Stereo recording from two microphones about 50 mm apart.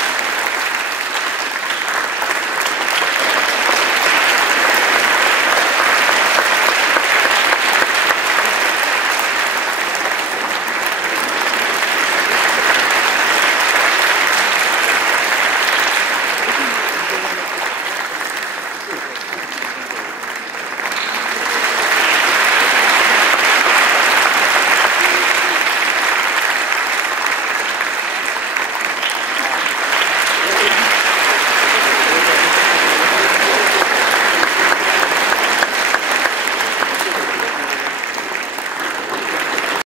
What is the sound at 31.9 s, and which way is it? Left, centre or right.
Applause, right.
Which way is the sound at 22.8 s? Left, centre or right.
Right.